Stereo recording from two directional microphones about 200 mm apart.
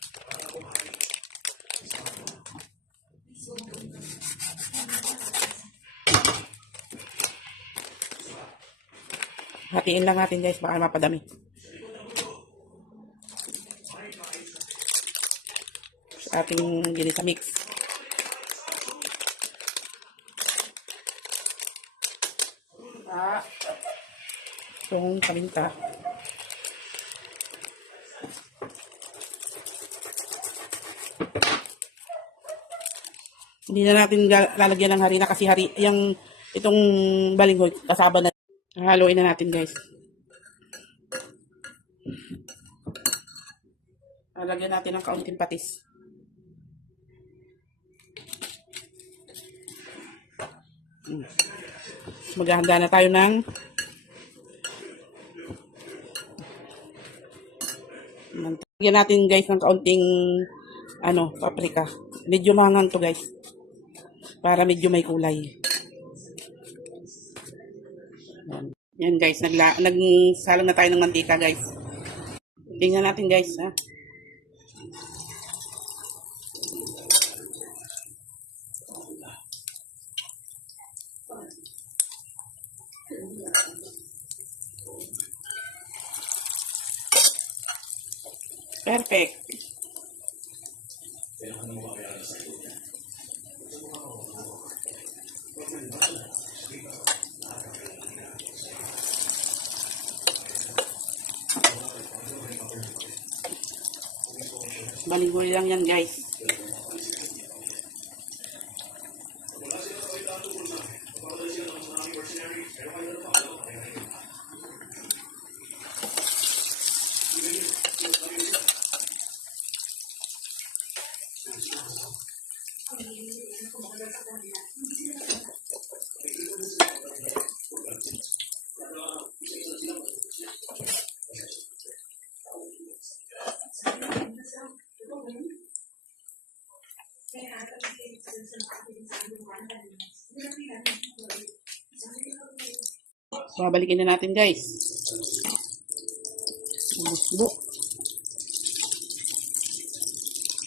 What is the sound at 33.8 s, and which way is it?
A man's voice, 45° left (ahead or behind).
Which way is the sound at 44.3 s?
60° left (ahead or behind).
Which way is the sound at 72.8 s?
40° right (ahead or behind).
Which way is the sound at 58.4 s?
20° left (ahead or behind).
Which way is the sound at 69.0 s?
40° right (ahead or behind).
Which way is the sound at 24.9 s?
55° left (ahead or behind).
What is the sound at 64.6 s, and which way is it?
Speech, 30° left (ahead or behind).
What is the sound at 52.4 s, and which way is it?
Speech, 30° left (ahead or behind).